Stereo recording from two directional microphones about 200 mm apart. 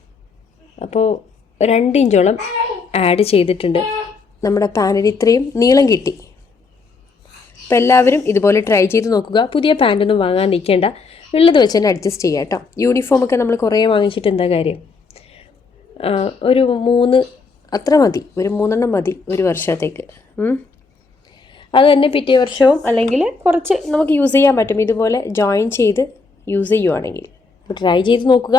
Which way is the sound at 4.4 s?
15° left (ahead or behind).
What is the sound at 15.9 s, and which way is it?
A woman's voice, 30° left (ahead or behind).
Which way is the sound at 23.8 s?
5° left (ahead or behind).